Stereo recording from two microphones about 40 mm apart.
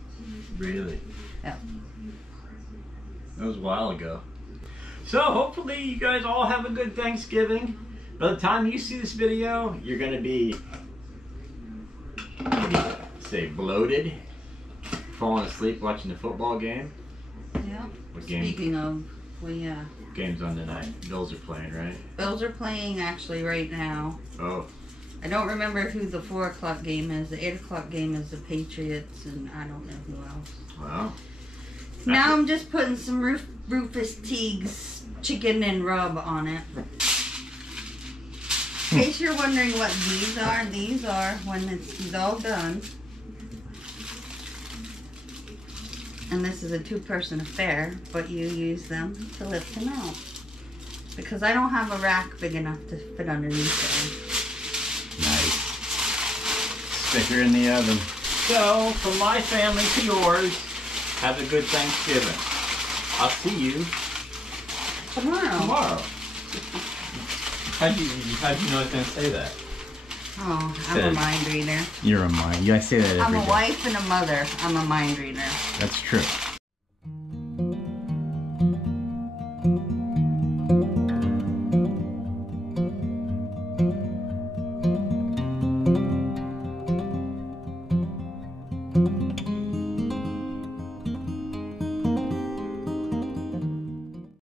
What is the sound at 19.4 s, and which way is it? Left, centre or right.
Speech, centre.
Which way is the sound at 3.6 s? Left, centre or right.
Right.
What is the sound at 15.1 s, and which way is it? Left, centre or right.
Speech, right.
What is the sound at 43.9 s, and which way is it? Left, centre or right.
Water, centre.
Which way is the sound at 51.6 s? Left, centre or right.
Right.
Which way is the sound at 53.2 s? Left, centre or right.
Right.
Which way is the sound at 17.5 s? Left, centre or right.
Right.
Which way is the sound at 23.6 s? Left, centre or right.
Centre.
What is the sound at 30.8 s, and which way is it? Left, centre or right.
Speech, right.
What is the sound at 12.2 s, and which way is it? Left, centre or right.
Dishes, right.